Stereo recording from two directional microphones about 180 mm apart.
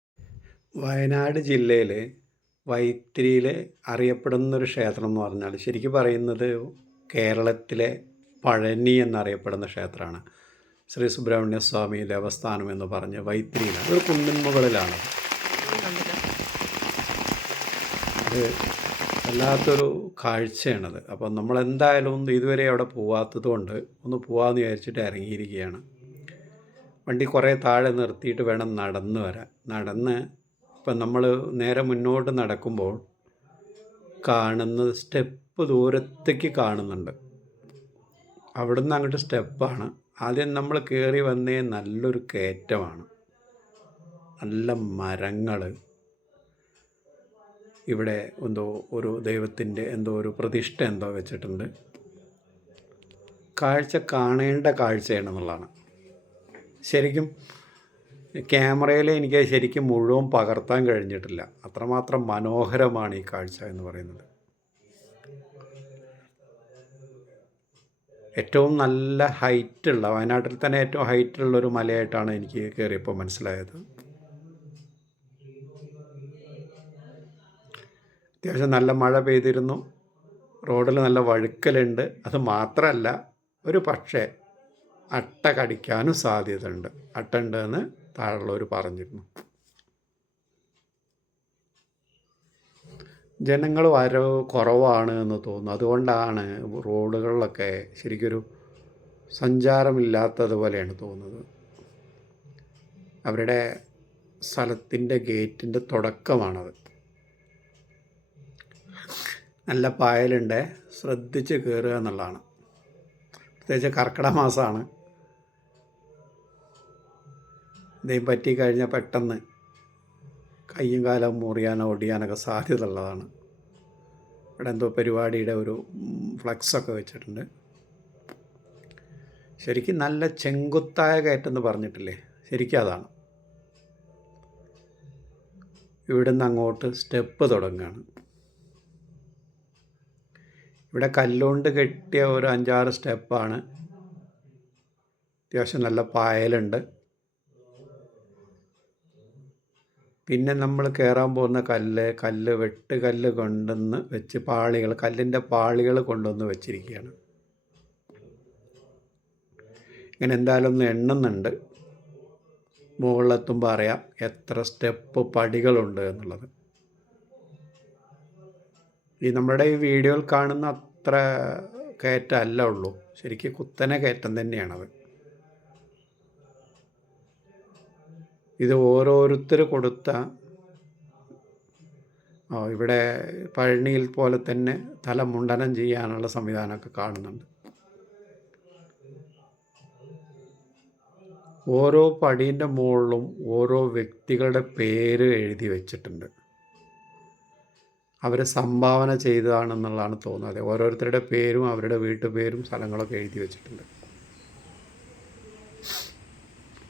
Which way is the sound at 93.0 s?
15° right (ahead or behind).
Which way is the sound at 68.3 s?
10° right (ahead or behind).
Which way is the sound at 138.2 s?
15° right (ahead or behind).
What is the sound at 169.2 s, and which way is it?
A man's voice, 15° right (ahead or behind).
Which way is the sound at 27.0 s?
10° right (ahead or behind).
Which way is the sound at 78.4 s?
15° right (ahead or behind).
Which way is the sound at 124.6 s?
15° right (ahead or behind).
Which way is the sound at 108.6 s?
15° right (ahead or behind).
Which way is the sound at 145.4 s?
20° right (ahead or behind).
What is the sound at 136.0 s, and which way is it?
Speech, 15° right (ahead or behind).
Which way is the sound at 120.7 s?
15° right (ahead or behind).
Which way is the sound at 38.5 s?
10° right (ahead or behind).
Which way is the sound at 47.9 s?
10° right (ahead or behind).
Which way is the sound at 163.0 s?
15° right (ahead or behind).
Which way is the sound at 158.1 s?
15° right (ahead or behind).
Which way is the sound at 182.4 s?
15° right (ahead or behind).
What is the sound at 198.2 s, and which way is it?
Speech, 15° right (ahead or behind).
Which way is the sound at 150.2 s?
15° right (ahead or behind).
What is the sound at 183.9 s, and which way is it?
Speech, 15° right (ahead or behind).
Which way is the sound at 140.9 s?
15° right (ahead or behind).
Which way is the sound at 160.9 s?
15° right (ahead or behind).